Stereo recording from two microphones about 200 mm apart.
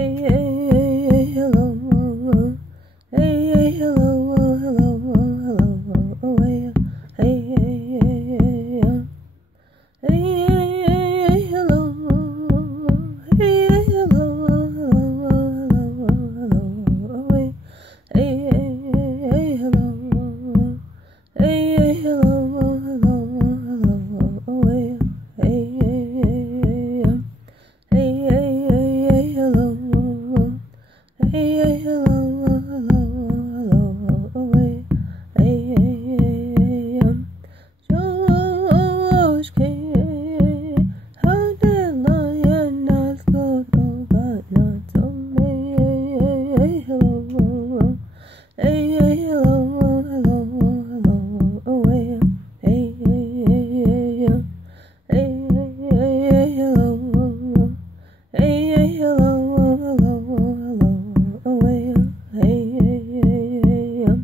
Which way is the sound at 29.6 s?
50° right (ahead or behind).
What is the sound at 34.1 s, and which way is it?
Music, 40° right (ahead or behind).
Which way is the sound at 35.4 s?
30° right (ahead or behind).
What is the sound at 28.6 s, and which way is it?
Humming, 30° right (ahead or behind).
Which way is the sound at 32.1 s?
50° right (ahead or behind).